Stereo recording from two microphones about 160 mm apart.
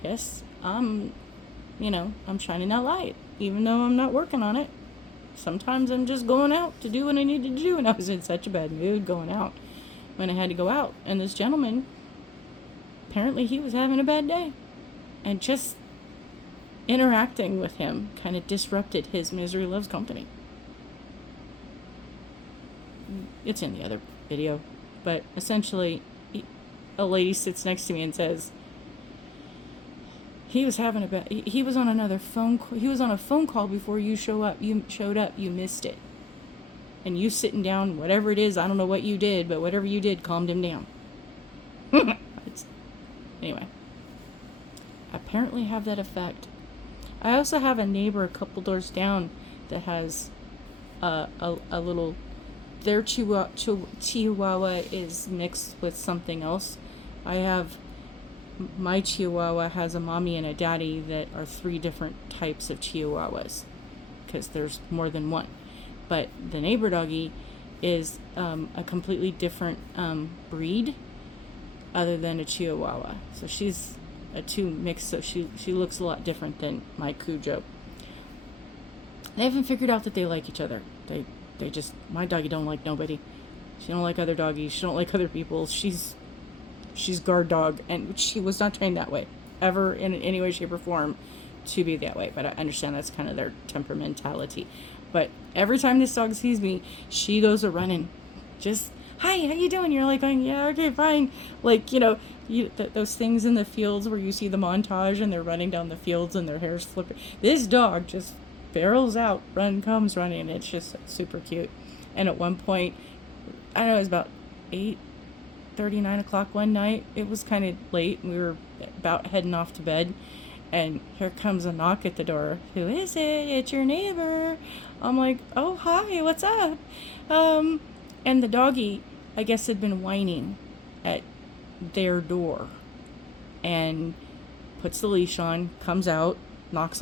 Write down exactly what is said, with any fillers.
Yes, I'm, you know, I'm shining that light, even though I'm not working on it. Sometimes I'm just going out to do what I needed to do, and I was in such a bad mood going out when I had to go out. And this gentleman, apparently he was having a bad day, and just interacting with him kind of disrupted his misery loves company. It's in the other video, but essentially he, a lady sits next to me and says he was having a bad he, he was on another phone call, he was on a phone call before you show up you showed up you missed it, and you sitting down, whatever it is, I don't know what you did, but whatever you did calmed him down. Anyway, I apparently have that effect. I also have a neighbor a couple doors down that has uh, a a little. Their chihuahua, chihuahua is mixed with something else. I have, my chihuahua has a mommy and a daddy that are three different types of chihuahuas, because there's more than one. But the neighbor doggy is um, a completely different um, breed other than a chihuahua. So she's a two mix, so she, she looks a lot different than my Cujo. They haven't figured out that they like each other. They They just, my doggy don't like nobody. She don't like other doggies. She don't like other people. She's, she's guard dog, and she was not trained that way, ever in any way, shape, or form, to be that way. But I understand that's kind of their temperamentality. But every time this dog sees me, she goes a running. Just, hi, how you doing? You're like, going, yeah, okay, fine. Like, you know, you, th- those things in the fields where you see the montage and they're running down the fields and their hair's flipping. This dog just barrels out, run comes running. It's just super cute. And at one point, I don't know, it was about eight thirty, nine o'clock one night. It was kind of late. We were about heading off to bed, and here comes a knock at the door. Who is it? It's your neighbor. I'm like, oh, hi, what's up? Um, and the doggy, I guess, had been whining at their door, and puts the leash on, comes out, knocks on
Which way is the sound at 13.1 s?
40° left (ahead or behind).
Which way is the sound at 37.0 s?
45° left (ahead or behind).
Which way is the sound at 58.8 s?
35° left (ahead or behind).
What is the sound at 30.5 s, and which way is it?
A woman's voice, 45° left (ahead or behind).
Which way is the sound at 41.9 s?
45° left (ahead or behind).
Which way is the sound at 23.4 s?
45° left (ahead or behind).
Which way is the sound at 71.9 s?
45° left (ahead or behind).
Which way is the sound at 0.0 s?
50° left (ahead or behind).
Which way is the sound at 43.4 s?
40° left (ahead or behind).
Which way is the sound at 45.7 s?
40° left (ahead or behind).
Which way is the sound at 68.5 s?
45° left (ahead or behind).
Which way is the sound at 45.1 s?
40° left (ahead or behind).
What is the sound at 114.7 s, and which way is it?
Speech, 50° left (ahead or behind).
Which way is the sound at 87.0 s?
45° left (ahead or behind).